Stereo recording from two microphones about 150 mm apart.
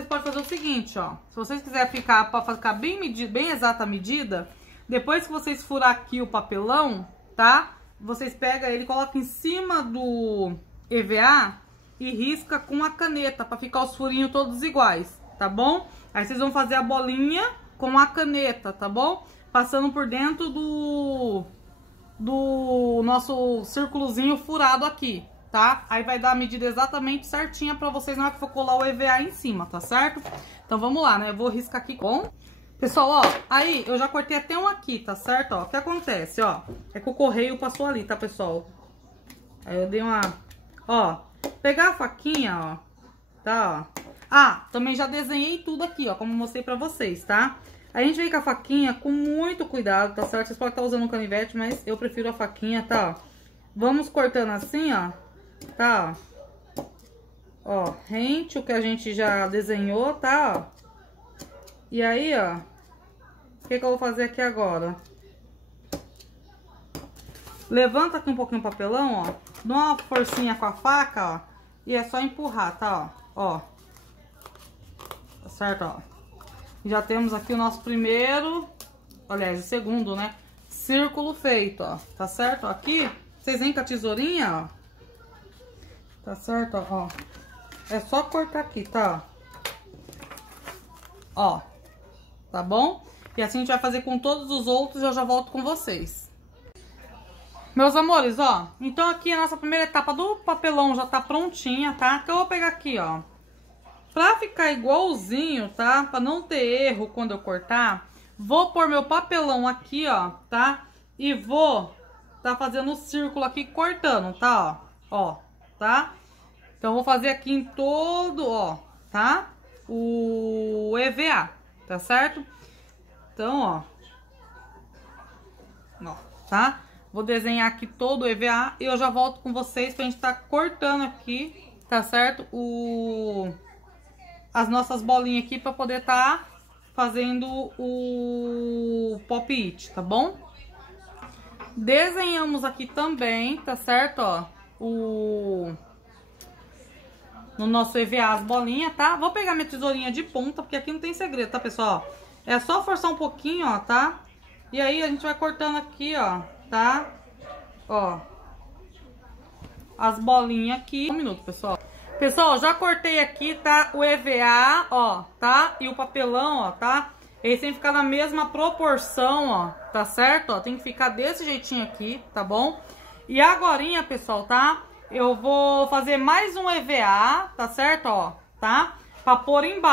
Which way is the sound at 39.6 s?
10° left (ahead or behind).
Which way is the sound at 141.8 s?
15° left (ahead or behind).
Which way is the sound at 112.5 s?
Centre (ahead or behind).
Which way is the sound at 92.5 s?
25° left (ahead or behind).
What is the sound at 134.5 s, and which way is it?
Speech, 5° left (ahead or behind).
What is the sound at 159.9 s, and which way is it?
Speech, 10° left (ahead or behind).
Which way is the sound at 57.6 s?
10° left (ahead or behind).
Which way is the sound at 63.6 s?
10° left (ahead or behind).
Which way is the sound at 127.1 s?
10° left (ahead or behind).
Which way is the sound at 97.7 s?
10° left (ahead or behind).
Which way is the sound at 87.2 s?
5° right (ahead or behind).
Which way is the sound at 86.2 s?
20° left (ahead or behind).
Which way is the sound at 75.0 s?
15° left (ahead or behind).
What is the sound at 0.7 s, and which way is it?
A woman's voice, 15° left (ahead or behind).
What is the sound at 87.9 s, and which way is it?
Speech, 20° left (ahead or behind).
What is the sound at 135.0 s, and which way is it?
Speech, 5° left (ahead or behind).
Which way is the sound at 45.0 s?
20° left (ahead or behind).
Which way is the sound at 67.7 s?
15° left (ahead or behind).